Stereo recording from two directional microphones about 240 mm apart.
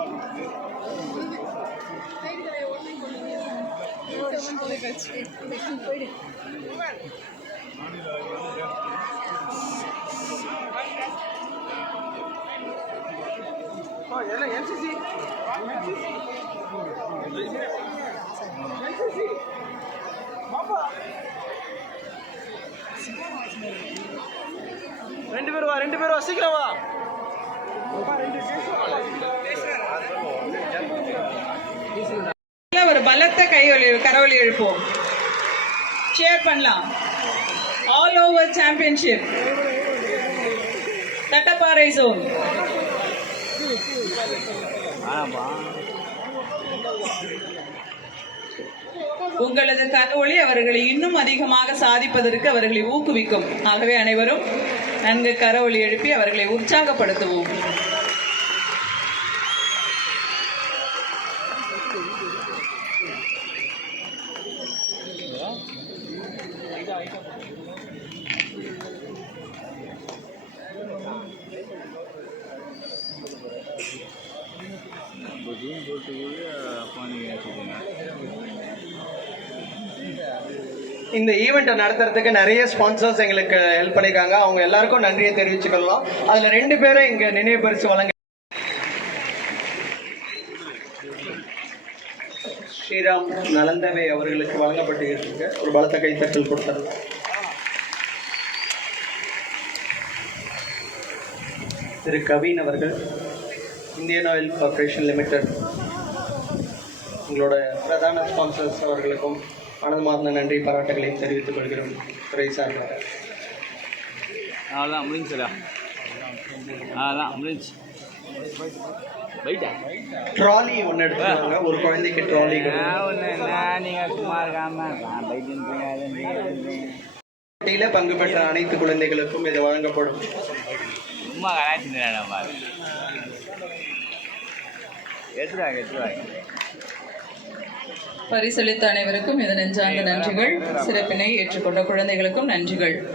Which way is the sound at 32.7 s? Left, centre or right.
Left.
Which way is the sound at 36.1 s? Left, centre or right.
Left.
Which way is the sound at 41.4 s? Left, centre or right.
Left.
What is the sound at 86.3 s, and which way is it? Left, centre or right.
A man's voice, left.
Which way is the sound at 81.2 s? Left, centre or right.
Left.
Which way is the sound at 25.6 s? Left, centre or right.
Centre.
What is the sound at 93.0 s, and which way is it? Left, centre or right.
A man's voice, left.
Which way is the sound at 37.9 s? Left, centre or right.
Left.